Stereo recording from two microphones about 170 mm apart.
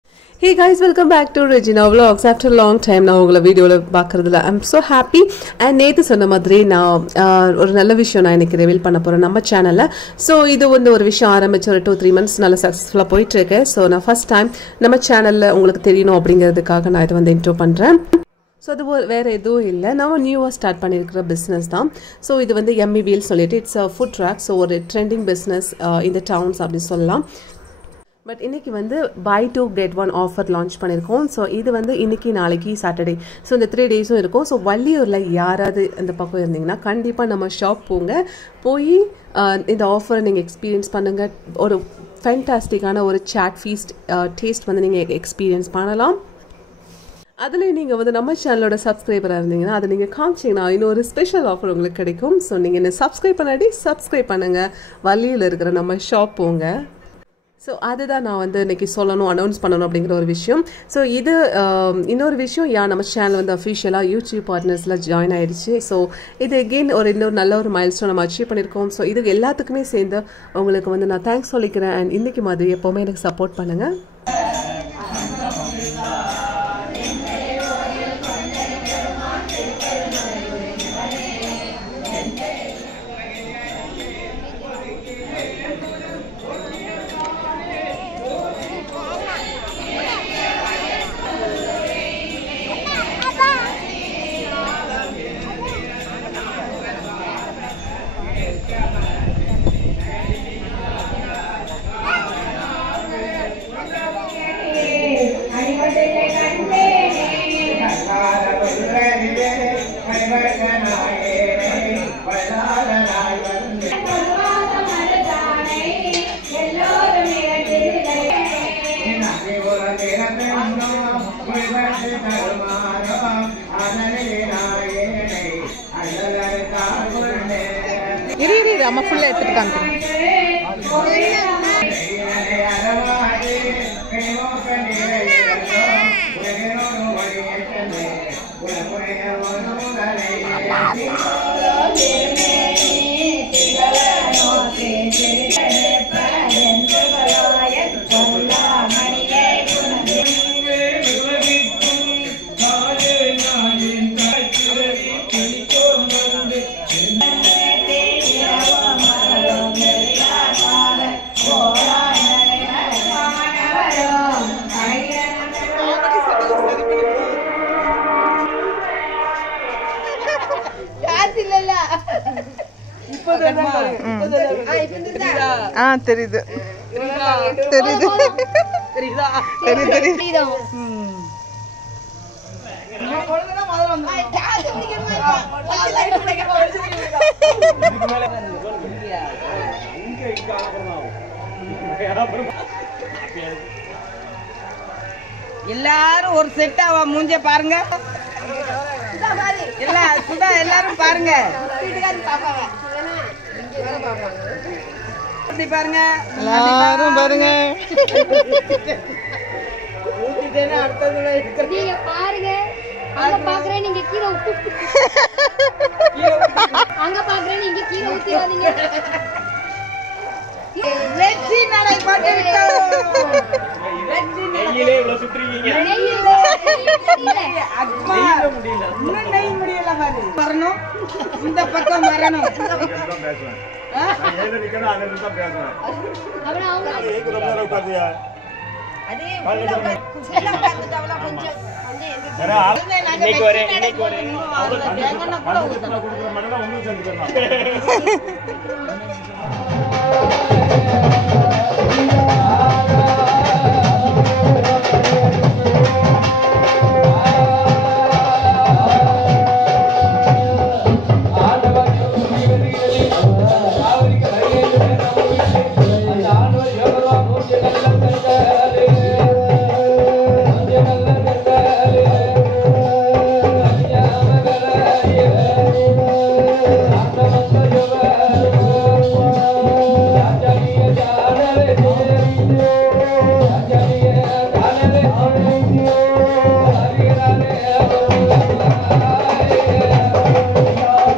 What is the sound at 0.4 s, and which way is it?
A woman's voice, 30° left (ahead or behind).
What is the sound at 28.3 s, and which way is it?
A woman's voice, 20° left (ahead or behind).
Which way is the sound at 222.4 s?
5° right (ahead or behind).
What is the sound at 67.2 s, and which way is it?
Speech, 25° left (ahead or behind).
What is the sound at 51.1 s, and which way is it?
Speech, 35° left (ahead or behind).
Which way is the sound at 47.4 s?
30° left (ahead or behind).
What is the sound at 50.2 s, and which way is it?
Speech, 30° left (ahead or behind).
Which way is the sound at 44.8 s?
25° left (ahead or behind).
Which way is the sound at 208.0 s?
25° left (ahead or behind).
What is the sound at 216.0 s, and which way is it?
Music, 10° left (ahead or behind).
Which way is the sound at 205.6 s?
15° right (ahead or behind).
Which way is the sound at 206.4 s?
20° left (ahead or behind).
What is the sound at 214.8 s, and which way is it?
Speech, 15° left (ahead or behind).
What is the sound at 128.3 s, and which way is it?
Music, 30° right (ahead or behind).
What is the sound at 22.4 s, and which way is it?
A woman's voice, 25° left (ahead or behind).